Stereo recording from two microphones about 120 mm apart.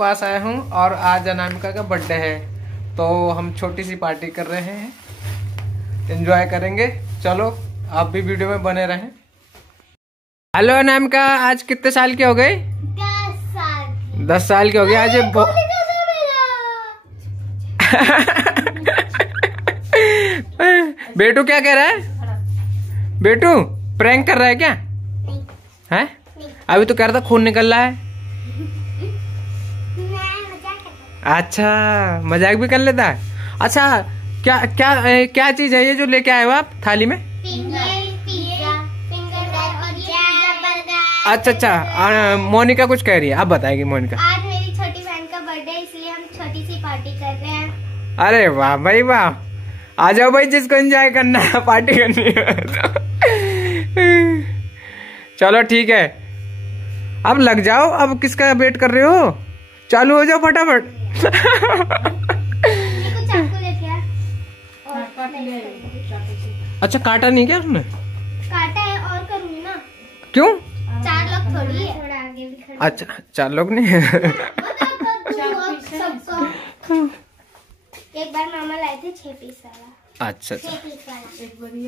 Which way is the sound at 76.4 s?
50° left (ahead or behind).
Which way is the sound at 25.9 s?
5° right (ahead or behind).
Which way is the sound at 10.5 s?
Centre (ahead or behind).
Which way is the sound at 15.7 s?
50° left (ahead or behind).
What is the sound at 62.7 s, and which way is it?
Music, 5° left (ahead or behind).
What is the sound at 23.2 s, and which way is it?
Speech, centre (ahead or behind).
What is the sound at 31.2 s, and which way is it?
Speech, centre (ahead or behind).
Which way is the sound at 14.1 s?
5° right (ahead or behind).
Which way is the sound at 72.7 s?
20° left (ahead or behind).